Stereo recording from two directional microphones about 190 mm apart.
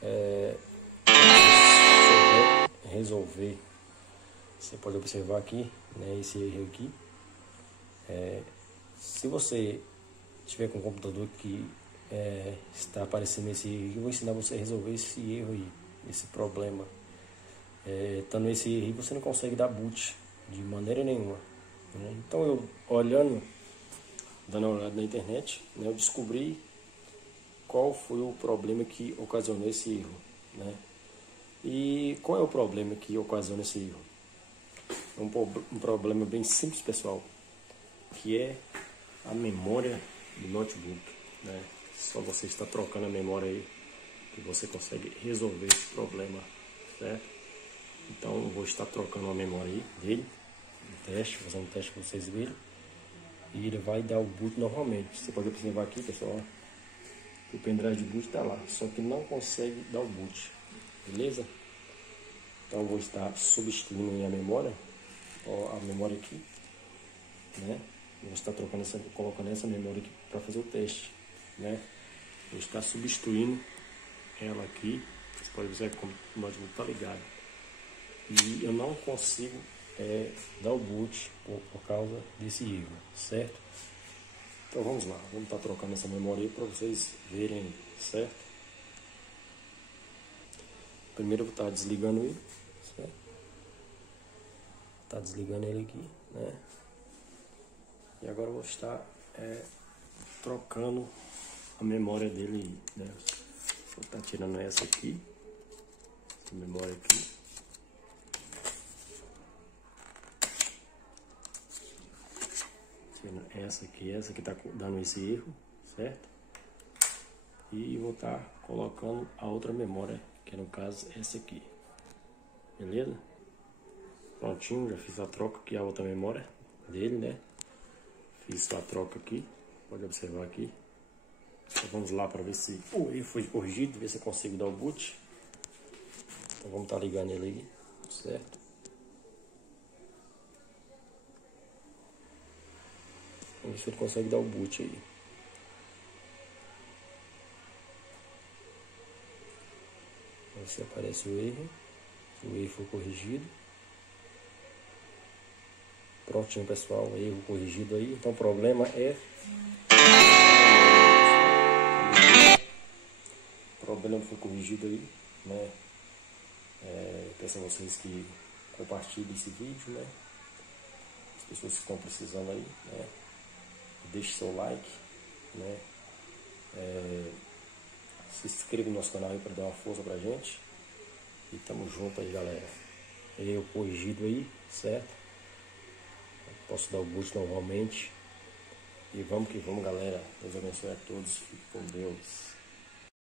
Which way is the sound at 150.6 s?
10° left (ahead or behind).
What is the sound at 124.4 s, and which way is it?
Speech, 5° left (ahead or behind).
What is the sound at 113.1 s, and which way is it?
Speech, 15° left (ahead or behind).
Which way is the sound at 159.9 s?
65° right (ahead or behind).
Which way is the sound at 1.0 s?
65° right (ahead or behind).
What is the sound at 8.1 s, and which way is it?
Speech, centre (ahead or behind).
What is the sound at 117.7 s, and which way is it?
Speech, 10° left (ahead or behind).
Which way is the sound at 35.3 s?
Centre (ahead or behind).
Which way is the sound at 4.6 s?
Centre (ahead or behind).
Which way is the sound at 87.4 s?
5° left (ahead or behind).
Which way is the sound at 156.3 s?
10° left (ahead or behind).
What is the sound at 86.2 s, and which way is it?
Speech, 20° left (ahead or behind).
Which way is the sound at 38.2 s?
5° left (ahead or behind).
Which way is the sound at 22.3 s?
Centre (ahead or behind).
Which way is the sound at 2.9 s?
Centre (ahead or behind).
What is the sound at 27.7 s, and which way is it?
Speech, 5° left (ahead or behind).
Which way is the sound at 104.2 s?
10° left (ahead or behind).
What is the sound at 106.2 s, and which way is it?
Speech, 15° left (ahead or behind).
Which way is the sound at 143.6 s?
10° left (ahead or behind).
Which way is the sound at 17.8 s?
Centre (ahead or behind).